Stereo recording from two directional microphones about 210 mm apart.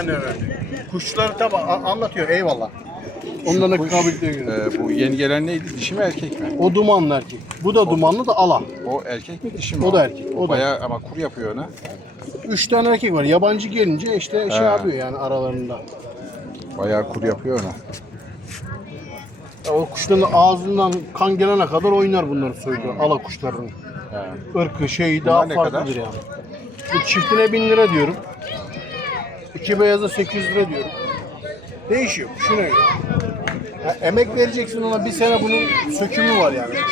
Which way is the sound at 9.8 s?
20° right (ahead or behind).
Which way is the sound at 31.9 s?
40° right (ahead or behind).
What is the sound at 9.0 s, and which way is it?
Speech, 5° left (ahead or behind).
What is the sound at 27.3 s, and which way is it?
A man's voice, 5° right (ahead or behind).